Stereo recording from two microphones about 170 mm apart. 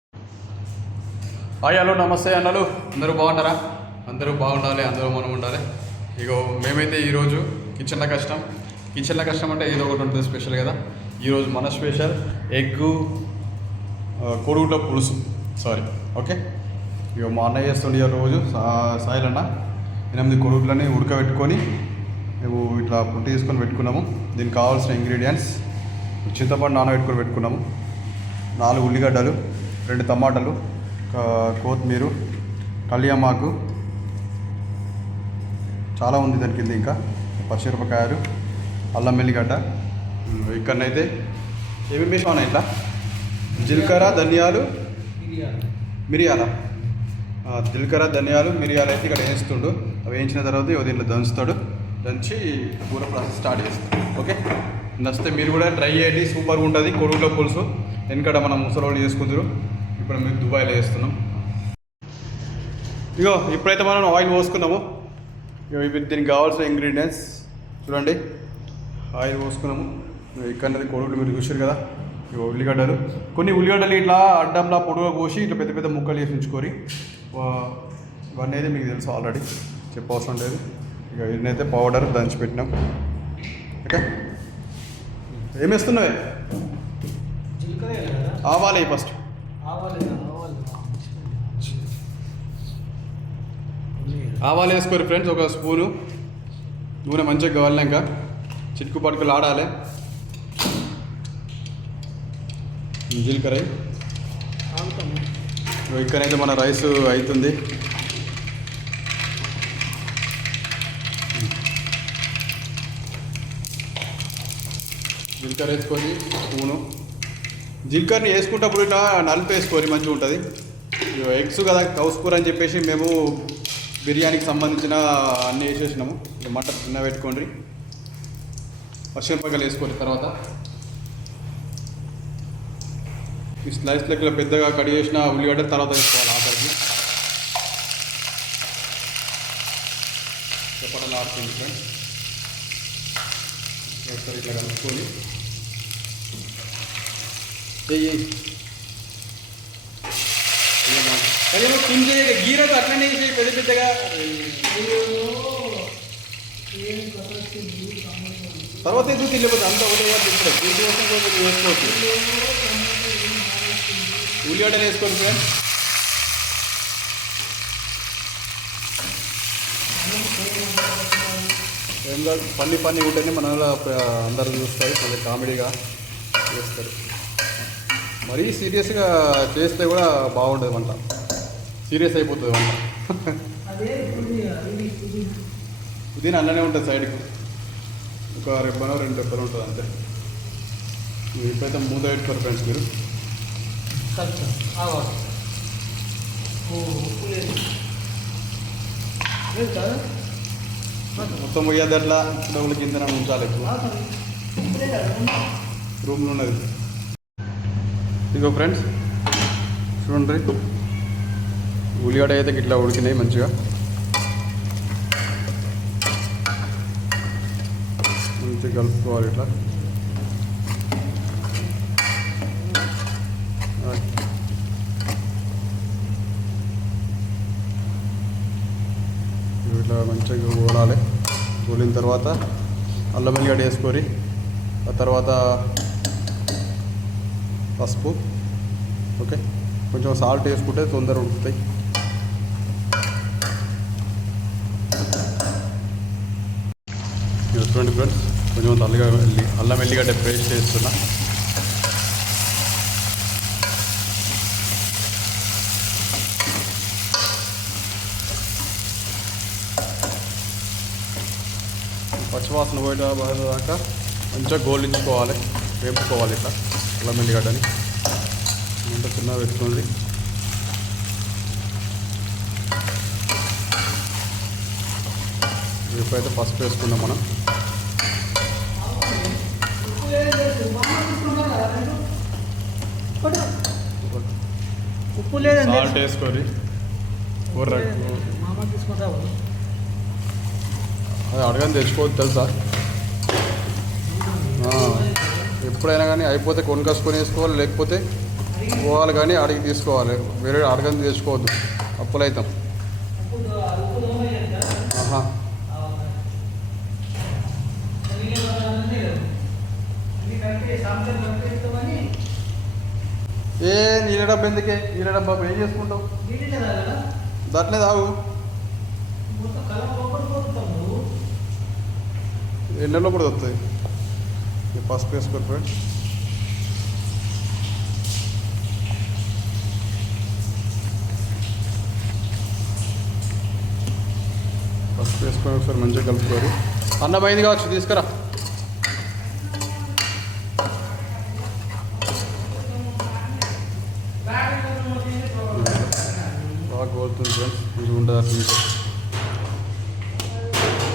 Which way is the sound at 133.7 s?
30° right (ahead or behind).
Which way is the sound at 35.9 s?
Centre (ahead or behind).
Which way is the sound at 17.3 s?
10° right (ahead or behind).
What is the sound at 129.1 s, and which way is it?
A man's voice, 25° right (ahead or behind).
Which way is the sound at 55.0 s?
10° right (ahead or behind).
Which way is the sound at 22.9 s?
10° right (ahead or behind).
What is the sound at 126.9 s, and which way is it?
A man's voice, 25° right (ahead or behind).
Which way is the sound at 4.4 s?
Centre (ahead or behind).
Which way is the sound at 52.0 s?
15° right (ahead or behind).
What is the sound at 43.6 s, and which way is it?
A man's voice, 20° right (ahead or behind).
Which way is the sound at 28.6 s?
15° right (ahead or behind).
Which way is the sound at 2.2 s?
10° left (ahead or behind).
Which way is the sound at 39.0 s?
Centre (ahead or behind).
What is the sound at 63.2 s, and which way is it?
A man's voice, 5° right (ahead or behind).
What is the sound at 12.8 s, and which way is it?
A man's voice, 10° right (ahead or behind).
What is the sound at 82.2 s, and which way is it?
A man's voice, 15° left (ahead or behind).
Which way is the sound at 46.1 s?
20° right (ahead or behind).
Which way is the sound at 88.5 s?
20° right (ahead or behind).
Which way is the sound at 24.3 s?
10° right (ahead or behind).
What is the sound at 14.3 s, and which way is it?
A man's voice, 15° right (ahead or behind).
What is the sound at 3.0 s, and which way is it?
A man's voice, centre (ahead or behind).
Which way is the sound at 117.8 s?
20° right (ahead or behind).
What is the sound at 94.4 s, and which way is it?
A man's voice, 35° right (ahead or behind).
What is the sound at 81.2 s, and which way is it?
A man's voice, 10° right (ahead or behind).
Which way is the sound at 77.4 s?
15° right (ahead or behind).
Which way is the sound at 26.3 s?
10° right (ahead or behind).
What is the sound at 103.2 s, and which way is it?
A man's voice, 35° right (ahead or behind).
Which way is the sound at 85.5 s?
15° right (ahead or behind).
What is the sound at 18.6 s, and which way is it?
Mantra, 20° right (ahead or behind).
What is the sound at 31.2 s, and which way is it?
Speech, 10° right (ahead or behind).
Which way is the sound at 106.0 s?
20° right (ahead or behind).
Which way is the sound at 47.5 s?
20° right (ahead or behind).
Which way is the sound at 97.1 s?
30° right (ahead or behind).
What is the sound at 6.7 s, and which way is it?
A man's voice, 10° left (ahead or behind).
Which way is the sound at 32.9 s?
5° right (ahead or behind).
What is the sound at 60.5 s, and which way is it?
A man's voice, 25° right (ahead or behind).